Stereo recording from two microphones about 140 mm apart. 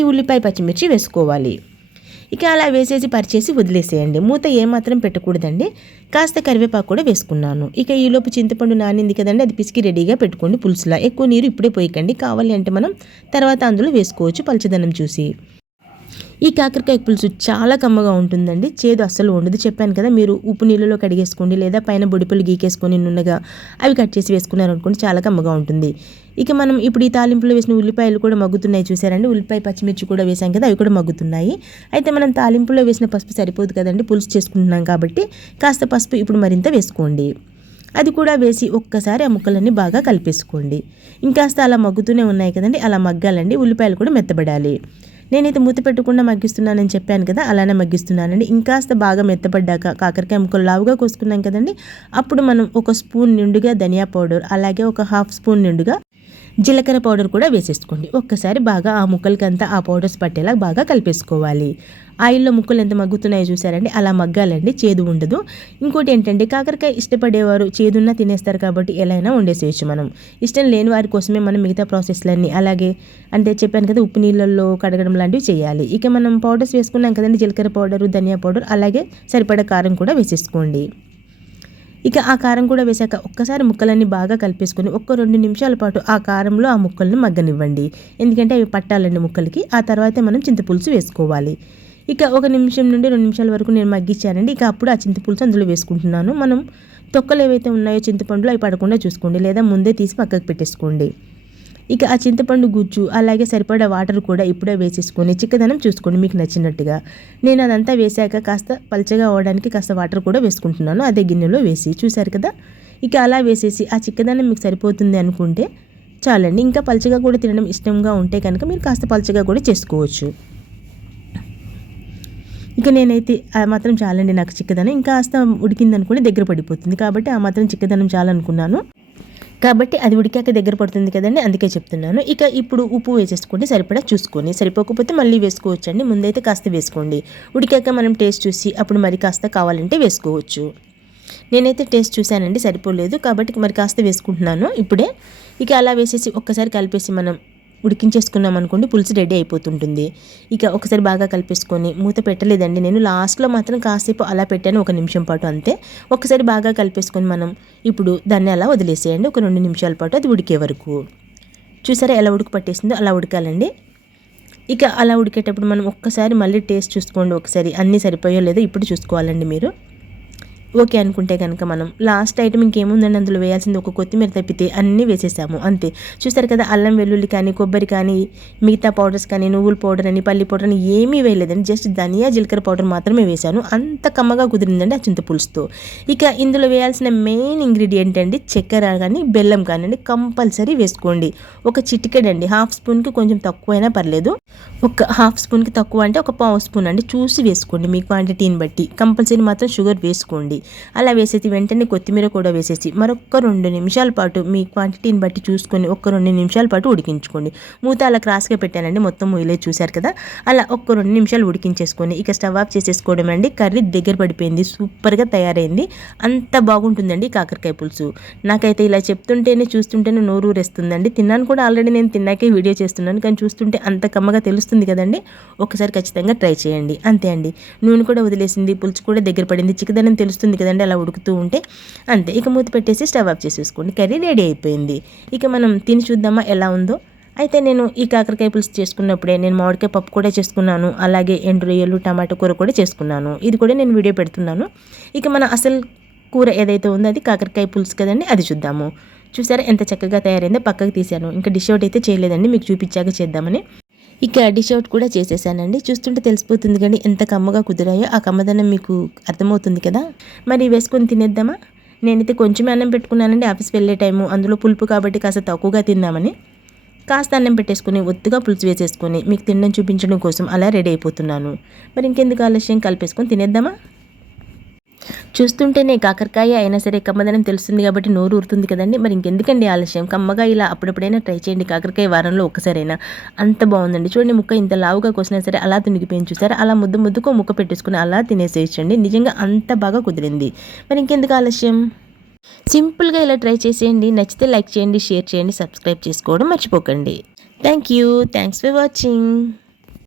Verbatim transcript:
ఉల్లిపాయ పచ్చిమిర్చి వేసుకోవాలి. ఇక అలా వేసేసి పరిచేసి వదిలేసేయండి. మూత ఏమాత్రం పెట్టకూడదండి. కాస్త కరివేపాకు కూడా వేసుకున్నాను. ఇక ఈలోపు చింతపండు నానింది కదండి, అది పిసికి రెడీగా పెట్టుకోండి. పులుసులా ఎక్కువ నీరు ఇప్పుడే పోయకండి, కావాలి అంటే మనం తర్వాత అందులో వేసుకోవచ్చు పలచదనం చూసి. ఈ కాకరకాయ పులుసు చాలా కమ్మగా ఉంటుందండి, చేదు అస్సలు ఉండదు. చెప్పాను కదా, మీరు ఉప్పు నీళ్ళలో కడిగేసుకోండి, లేదా పైన బొడిపలు గీకేసుకొని నున్నగా అవి కట్ చేసి వేసుకున్నారనుకోండి, చాలా కమ్మగా ఉంటుంది. ఇక మనం ఇప్పుడు ఈ తాలింపులో వేసిన ఉల్లిపాయలు కూడా మగ్గుతున్నాయి చూసారండి. ఉల్లిపాయ పచ్చిమిర్చి కూడా వేసాం కదా, అవి కూడా మగ్గుతున్నాయి. అయితే మనం తాలింపులో వేసిన పసుపు సరిపోదు కదండి, పులుసు చేసుకుంటున్నాం కాబట్టి కాస్త పసుపు ఇప్పుడు మరింత వేసుకోండి. అది కూడా వేసి ఒక్కసారి ఆ ముక్కలన్నీ బాగా కలిపేసుకోండి. ఇంకాస్త అలా మగ్గుతూనే ఉన్నాయి కదండి, అలా మగ్గాలండి. ఉల్లిపాయలు కూడా మెత్తబడాలి. నేనైతే మూత పెట్టకుండా మగ్గిస్తున్నానని చెప్పాను కదా, అలానే మగ్గిస్తున్నానండి. ఇంకాస్త బాగా మెత్తపడ్డాక కాకరకాయ ముక్కలు లావుగా కోసుకున్నాం కదండి, అప్పుడు మనం ఒక స్పూన్ నిండుగా ధనియా పౌడర్, అలాగే ఒక హాఫ్ స్పూన్ నిండుగా జీలకర్ర పౌడర్ కూడా వేసేసుకోండి. ఒక్కసారి బాగా ఆ ముక్కలకంతా ఆ పౌడర్స్ పట్టేలా బాగా కలిపేసుకోవాలి. ఆయిల్లో ముక్కలు ఎంత మగ్గుతున్నాయో చూసారండి, అలా మగ్గాలండి, చేదు ఉండదు. ఇంకోటి ఏంటంటే, కాకరకాయ ఇష్టపడేవారు చేదున్నా తినేస్తారు కాబట్టి ఎలా అయినా వండేసేయచ్చు. మనం ఇష్టం లేని వారి కోసమే మనం మిగతా ప్రాసెస్లన్నీ అలాగే అంటే చెప్పాను కదా, ఉప్పు నీళ్ళల్లో కడగడం లాంటివి చేయాలి. ఇక మనం పౌడర్స్ వేసుకున్నాం కదండి, జీలకర్ర పౌడరు, ధనియా పౌడర్, అలాగే సరిపడా కారం కూడా వేసేసుకోండి. ఇక ఆ కారం కూడా వేసాక ఒక్కసారి ముక్కలన్నీ బాగా కలిపేసుకొని ఒక్క రెండు నిమిషాల పాటు ఆ కారంలో ఆ ముక్కలను మగ్గనివ్వండి. ఎందుకంటే అవి పట్టాలండి ముక్కలకి. ఆ తర్వాత మనం చింతపులుసు వేసుకోవాలి. ఇక ఒక నిమిషం నుండి రెండు నిమిషాల వరకు నేను మగ్గించానండి. ఇక అప్పుడు ఆ చింతపులుసు అందులో వేసుకుంటున్నాను. మనం తొక్కలు ఏవైతే ఉన్నాయో చింతపండులో అవి పడకుండా చూసుకోండి, లేదా ముందే తీసి పక్కకు పెట్టేసుకోండి. ఇక ఆ చింతపండు గుజ్జు అలాగే సరిపడా వాటర్ కూడా ఇప్పుడే వేసేసుకొని చిక్కదనం చూసుకోండి మీకు నచ్చినట్టుగా. నేను అదంతా వేసాక కాస్త పల్చగా అవ్వడానికి కాస్త వాటర్ కూడా వేసుకుంటున్నాను అదే గిన్నెలో వేసి. చూసారు కదా, ఇక అలా వేసేసి ఆ చిక్కదనం మీకు సరిపోతుంది అనుకుంటే చాలండి. ఇంకా పల్చగా కూడా తినడం ఇష్టంగా ఉంటే కనుక మీరు కాస్త పల్చగా కూడా చేసుకోవచ్చు. ఇక నేనైతే ఆ మాత్రం చాలండి నాకు చిక్కదనం. ఇంకా కాస్త ఉడికిందనుకోండి దగ్గర పడిపోతుంది, కాబట్టి ఆ మాత్రం చిక్కదనం చాలనుకున్నాను. కాబట్టి అది ఉడికాక దగ్గర పడుతుంది కదండి, అందుకే చెప్తున్నాను. ఇక ఇప్పుడు ఉప్పు వేసేసుకోండి సరిపడా చూసుకొని, సరిపోకపోతే మళ్ళీ వేసుకోవచ్చండి. ముందైతే కాస్త వేసుకోండి, ఉడికాక మనం టేస్ట్ చూసి అప్పుడు మరి కాస్త కావాలంటే వేసుకోవచ్చు. నేనైతే టేస్ట్ చూశానండి, సరిపోలేదు కాబట్టి మరి కాస్త వేసుకుంటున్నాను ఇప్పుడే. ఇక అలా వేసేసి ఒక్కసారి కలిపేసి మనం ఉడికించేసుకున్నాం అనుకోండి, పులుసు రెడీ అయిపోతుంటుంది. ఇక ఒకసారి బాగా కలిపేసుకొని మూత పెట్టలేదండి నేను, లాస్ట్లో మాత్రం కాసేపు అలా పెట్టాను, ఒక నిమిషం పాటు అంతే. ఒకసారి బాగా కలిపేసుకొని మనం ఇప్పుడు దాన్ని అలా వదిలేసేయండి ఒక రెండు నిమిషాల పాటు, అది ఉడికే వరకు. చూసారా ఎలా ఉడికి పట్టేసిందో, అలా ఉడకాలండి. ఇక అలా ఉడికేటప్పుడు మనం ఒక్కసారి మళ్ళీ టేస్ట్ చూసుకోండి, ఒకసారి అన్నీ సరిపోయో లేదో ఇప్పుడు చూసుకోవాలండి మీరు. ఓకే అనుకుంటే కనుక మనం లాస్ట్ ఐటమ్ ఇంకేముందండి, అందులో వేయాల్సింది ఒక కొత్తిమీర తప్పితే అన్నీ వేసేసాము అంతే. చూస్తారు కదా, అల్లం వెల్లుల్లి కానీ కొబ్బరి కానీ మిగతా పౌడర్స్ కానీ నువ్వుల పౌడర్ అని పల్లి పౌడర్ అని ఏమీ వేయలేదండి, జస్ట్ ధనియా జీలకర్ర పౌడర్ మాత్రమే వేశాను. అంత కమ్మగా కుదిరిందండి ఆ చింతపులుసుతో. ఇక ఇందులో వేయాల్సిన మెయిన్ ఇంగ్రీడియంట్ అండి చక్కెర కానీ బెల్లం కానివ్వండి కంపల్సరీ వేసుకోండి. ఒక చిటికెడండి, హాఫ్ స్పూన్కి కొంచెం తక్కువైనా పర్లేదు, ఒక హాఫ్ స్పూన్కి తక్కువ అంటే ఒక పావు స్పూన్ అండి చూసి వేసుకోండి, మీ క్వాంటిటీని బట్టి కంపల్సరీ మాత్రం షుగర్ వేసుకోండి. అలా వేసేసి వెంటనే కొత్తిమీర కూడా వేసేసి మరొక రెండు నిమిషాల పాటు మీ క్వాంటిటీని బట్టి చూసుకొని ఒక్క రెండు నిమిషాల పాటు ఉడికించుకోండి. మూత అలా క్రాస్గా పెట్టానండి, మొత్తం ఇలా చూశారు కదా, అలా ఒక్క రెండు నిమిషాలు ఉడికించేసుకొని ఇక స్టవ్ ఆఫ్ చేసేసుకోవడం అండి. కర్రీ దగ్గర పడిపోయింది, సూపర్గా తయారైంది, అంత బాగుంటుందండి కాకరకాయ పులుసు. నాకైతే ఇలా చెప్తుంటేనే చూస్తుంటేనే నోరు ఊరేస్తుందండి. తిన్నాను కూడా ఆల్రెడీ, నేను తిన్నాకే వీడియో చేస్తున్నాను, కానీ చూస్తుంటే అంత కమ్మగా తెలుస్తుంది కదండి. ఒకసారి ఖచ్చితంగా ట్రై చేయండి. అంతే అండి, నూనె కూడా వదిలేసింది, పులుసు కూడా దగ్గర పడింది, చిక్కదనం తెలుస్తుంది కదండి అలా ఉడుకుతూ ఉంటే. అంతే, ఇక మూత పెట్టేసి స్టవ్ ఆఫ్ చేసేసుకోండి, కర్రీ రెడీ అయిపోయింది. ఇక మనం తిని చూద్దామా ఎలా ఉందో. అయితే నేను ఈ కాకరకాయ పులుసు చేసుకున్నప్పుడే నేను మామిడికాయ పప్పు కూడా చేసుకున్నాను, అలాగే ఎండు రొయ్యలు టమాటో కూర కూడా చేసుకున్నాను, ఇది కూడా నేను వీడియో పెడుతున్నాను. ఇక మన అసలు కూర ఏదైతే ఉందో అది కాకరకాయ పులుసు కదండి, అది చూద్దాము. చూసారా ఎంత చక్కగా తయారైందో, పక్కకు తీసాను, ఇంకా డిష్ అవుట్ అయితే చేయలేదండి, మీకు చూపించాక చేద్దామని. ఇక డిష్ అవుట్ కూడా చేసేసానండి. చూస్తుంటే తెలిసిపోతుంది కానీ ఎంత కమ్మగా కుదిరాయో, ఆ కమ్మదనం మీకు అర్థమవుతుంది కదా. మరి వేసుకొని తినేద్దామా. నేనైతే కొంచెం అన్నం పెట్టుకున్నానండి, ఆఫీస్ వెళ్ళే టైము, అందులో పులుపు కాబట్టి కాస్త తక్కువగా తిందామని కాస్త అన్నం పెట్టేసుకుని ఒత్తుగా పులుసు వేసేసుకొని మీకు తినడం చూపించడం కోసం అలా రెడీ అయిపోతున్నాను. మరి ఇంకెందుకు ఆలస్యం, కలిపేసుకొని తినేద్దామా. చూస్తుంటేనే కాకరకాయ అయినా సరే కమ్మదనం తెలుస్తుంది కాబట్టి నోరు ఊరుతుంది కదండి. మరి ఇంకెందుకండి ఆలస్యం, కమ్మగా ఇలా అప్పుడప్పుడైనా ట్రై చేయండి. కాకరకాయ వారంలో ఒక్కసారైనా, అంత బాగుందండి. చూడండి, ముక్క ఇంత లావుగా కోసినా సరే అలా తునిగిపోయింది చూసారా, అలా ముద్దు ముద్దుకో ముక్క పెట్టేసుకుని అలా తినేసేయచ్చండి. నిజంగా అంత బాగా కుదిరింది. మరి ఇంకెందుకు ఆలస్యం, సింపుల్గా ఇలా ట్రై చేసేయండి. నచ్చితే లైక్ చేయండి, షేర్ చేయండి, సబ్స్క్రైబ్ చేసుకోవడం మర్చిపోకండి. Thank you, thanks for watching.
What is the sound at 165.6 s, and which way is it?
Speech, centre (ahead or behind).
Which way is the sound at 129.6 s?
25° right (ahead or behind).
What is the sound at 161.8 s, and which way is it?
A woman's voice, 25° right (ahead or behind).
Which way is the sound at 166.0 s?
10° right (ahead or behind).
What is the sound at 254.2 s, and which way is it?
Speech, 40° right (ahead or behind).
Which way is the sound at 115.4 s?
10° right (ahead or behind).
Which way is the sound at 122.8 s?
15° right (ahead or behind).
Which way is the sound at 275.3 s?
5° right (ahead or behind).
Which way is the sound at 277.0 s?
10° right (ahead or behind).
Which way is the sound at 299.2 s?
30° right (ahead or behind).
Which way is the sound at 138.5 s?
25° right (ahead or behind).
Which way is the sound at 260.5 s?
5° right (ahead or behind).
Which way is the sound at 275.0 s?
20° right (ahead or behind).